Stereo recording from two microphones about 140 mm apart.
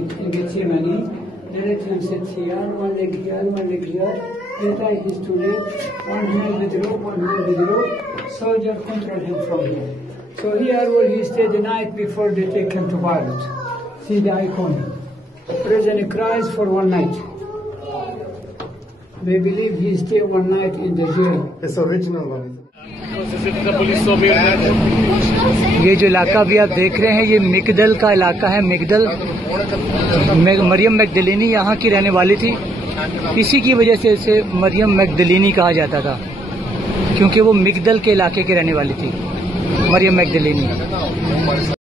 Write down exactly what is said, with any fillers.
Invece mani, nelle transizioni, one leg here, one leg here, anti-histole, one hand with rope, one hand with rope, soldier control him from here. So here will he stay the night before they take him to Beirut. See the icon. Prisoner cries for one night. They believe he stay one night in the jail. It's original one. ये जो इलाका भी आप देख रहे हैं ये मिगदल का इलाका है। मिगदल, मरियम मैगदलिनी यहाँ की रहने वाली थी। इसी की वजह से इसे मरियम मैगदलिनी कहा जाता था, क्योंकि वो मिगदल के इलाके की रहने वाली थी, मरियम मैगदलिनी।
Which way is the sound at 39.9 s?
20° right (ahead or behind).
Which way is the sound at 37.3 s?
25° right (ahead or behind).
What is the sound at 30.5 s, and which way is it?
Speech, 25° right (ahead or behind).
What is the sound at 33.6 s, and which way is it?
Speech, 25° right (ahead or behind).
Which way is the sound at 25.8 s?
15° right (ahead or behind).